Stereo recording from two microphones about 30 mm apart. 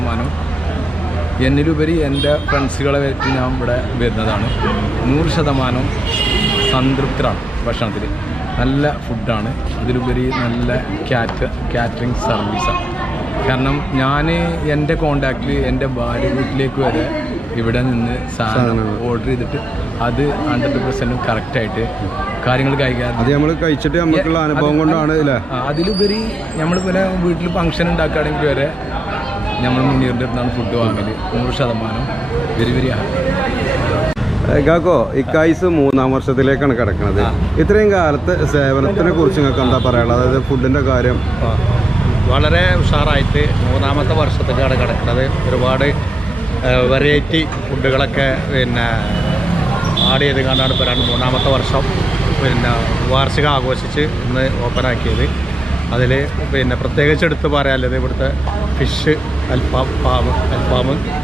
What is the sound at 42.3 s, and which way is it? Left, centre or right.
Speech, centre.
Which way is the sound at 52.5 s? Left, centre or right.
Left.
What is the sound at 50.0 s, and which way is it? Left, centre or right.
A man's voice, left.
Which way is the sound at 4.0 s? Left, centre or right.
Left.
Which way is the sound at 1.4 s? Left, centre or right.
Left.